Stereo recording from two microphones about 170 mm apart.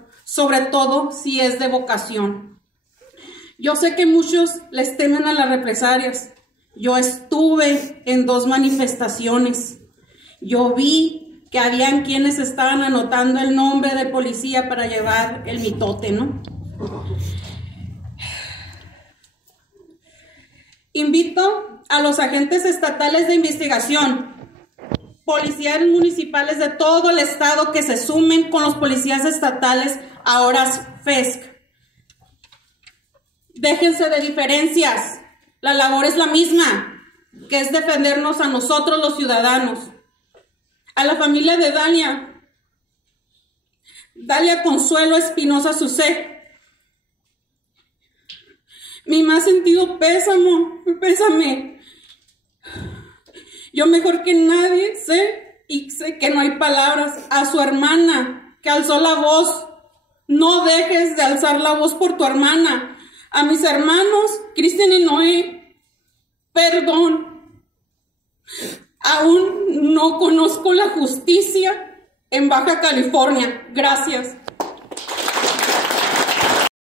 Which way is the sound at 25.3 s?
35° left (ahead or behind).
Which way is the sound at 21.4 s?
30° left (ahead or behind).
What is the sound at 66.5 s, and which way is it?
A woman's voice, 30° left (ahead or behind).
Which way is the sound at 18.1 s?
30° left (ahead or behind).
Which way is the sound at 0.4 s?
30° left (ahead or behind).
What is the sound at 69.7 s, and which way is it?
A woman's voice, 30° left (ahead or behind).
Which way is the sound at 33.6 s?
30° left (ahead or behind).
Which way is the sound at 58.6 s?
30° left (ahead or behind).